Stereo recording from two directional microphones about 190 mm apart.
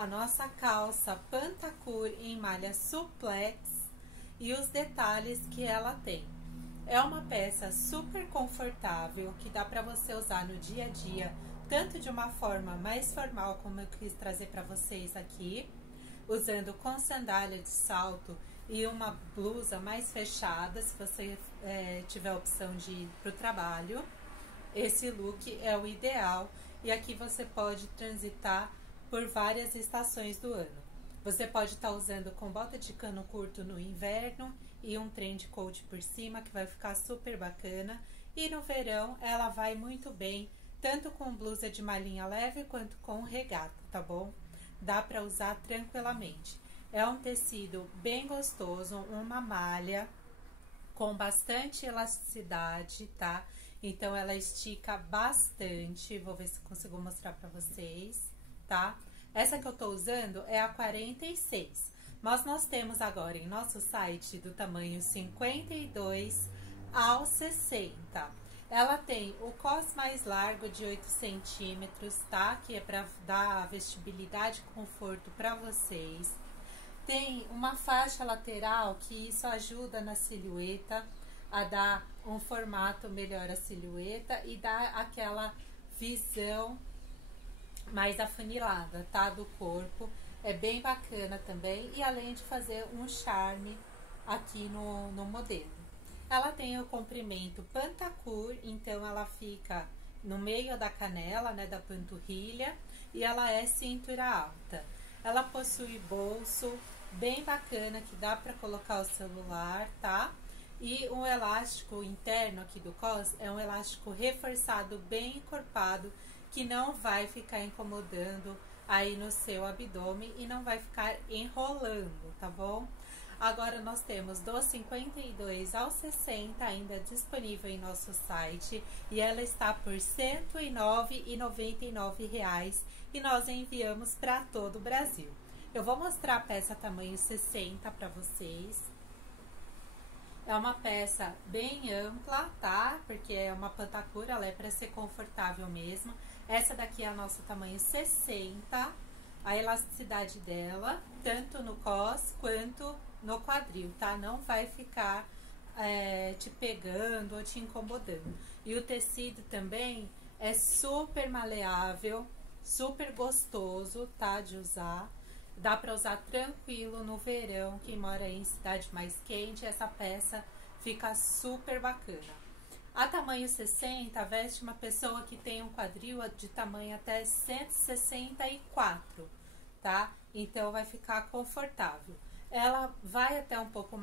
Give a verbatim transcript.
a nossa calça Pantacur em malha suplex e os detalhes que ela tem. É uma peça super confortável que dá para você usar no dia a dia, tanto de uma forma mais formal, como eu quis trazer para vocês aqui, usando com sandália de salto e uma blusa mais fechada, se você é, tiver a opção de ir para o trabalho. Esse look é o ideal e aqui você pode transitar por várias estações do ano. Você pode estar usando com bota de cano curto no inverno e um trench coat por cima, que vai ficar super bacana. E no verão ela vai muito bem, tanto com blusa de malhinha leve quanto com regata, tá bom? Dá para usar tranquilamente. É um tecido bem gostoso, uma malha com bastante elasticidade, tá? Então ela estica bastante. Vou ver se consigo mostrar para vocês, tá? Essa que eu tô usando é a quarenta e seis, mas nós temos agora em nosso site do tamanho cinquenta e dois ao sessenta. Ela tem o cos mais largo de oito centímetros, tá? Que é para dar vestibilidade e conforto para vocês. Tem uma faixa lateral que isso ajuda na silhueta a dar um formato melhor à silhueta e dar aquela visão mais afunilada, tá? Do corpo. É bem bacana também e além de fazer um charme aqui no, no modelo. Ela tem o comprimento Pantacur, então ela fica no meio da canela, né, da panturrilha, e ela é cintura alta. Ela possui bolso bem bacana que dá para colocar o celular, tá? E o elástico interno aqui do cos é um elástico reforçado, bem encorpado, que não vai ficar incomodando aí no seu abdômen e não vai ficar enrolando, tá bom? Agora nós temos do cinquenta e dois ao sessenta ainda disponível em nosso site e ela está por cento e nove reais e noventa e nove centavos e nós enviamos para todo o Brasil. Eu vou mostrar a peça tamanho sessenta para vocês. É uma peça bem ampla, tá? Porque é uma Pantacur, ela é para ser confortável mesmo. Essa daqui é o nosso tamanho sessenta, a elasticidade dela, tanto no cos quanto no quadril, tá? Não vai ficar é, te pegando ou te incomodando. E o tecido também é super maleável, super gostoso, tá? De usar. Dá para usar tranquilo no verão, quem mora em cidade mais quente, essa peça fica super bacana. A tamanho sessenta veste uma pessoa que tem um quadril de tamanho até cento e sessenta e quatro, tá? Então vai ficar confortável. Ela vai até um pouco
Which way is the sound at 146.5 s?
25° right (ahead or behind).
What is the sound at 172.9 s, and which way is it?
A woman's voice, 20° right (ahead or behind).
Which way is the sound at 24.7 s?
15° right (ahead or behind).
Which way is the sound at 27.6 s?
20° right (ahead or behind).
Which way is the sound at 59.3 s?
20° right (ahead or behind).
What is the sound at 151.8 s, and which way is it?
A woman's voice, 20° right (ahead or behind).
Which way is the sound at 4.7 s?
20° right (ahead or behind).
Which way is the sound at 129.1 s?
25° right (ahead or behind).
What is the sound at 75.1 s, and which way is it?
A woman's voice, 20° right (ahead or behind).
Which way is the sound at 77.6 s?
25° right (ahead or behind).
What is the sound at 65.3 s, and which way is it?
A woman's voice, 20° right (ahead or behind).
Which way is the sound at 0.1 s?
25° right (ahead or behind).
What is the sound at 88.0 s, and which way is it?
A woman's voice, 25° right (ahead or behind).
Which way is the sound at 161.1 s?
25° right (ahead or behind).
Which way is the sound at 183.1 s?
25° right (ahead or behind).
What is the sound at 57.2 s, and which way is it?
A woman's voice, 25° right (ahead or behind).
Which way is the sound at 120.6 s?
20° right (ahead or behind).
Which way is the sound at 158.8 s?
25° right (ahead or behind).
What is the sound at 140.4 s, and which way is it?
A woman's voice, 25° right (ahead or behind).